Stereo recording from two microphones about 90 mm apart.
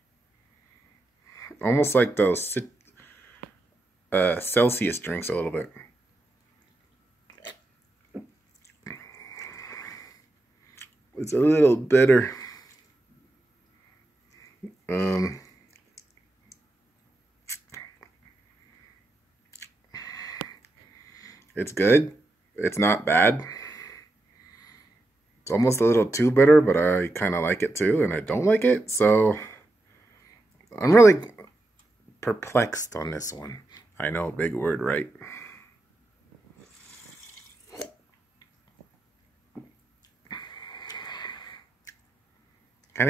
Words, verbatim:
Almost like those uh, Celsius drinks a little bit. It's a little bitter. Um, it's good. It's not bad. It's almost a little too bitter, but I kind of like it too, and I don't like it. So I'm really perplexed on this one. I know, big word, right? Kind of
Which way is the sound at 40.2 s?
55° left (ahead or behind).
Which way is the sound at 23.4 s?
40° left (ahead or behind).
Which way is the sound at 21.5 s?
25° left (ahead or behind).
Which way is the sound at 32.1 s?
30° left (ahead or behind).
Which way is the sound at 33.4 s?
45° left (ahead or behind).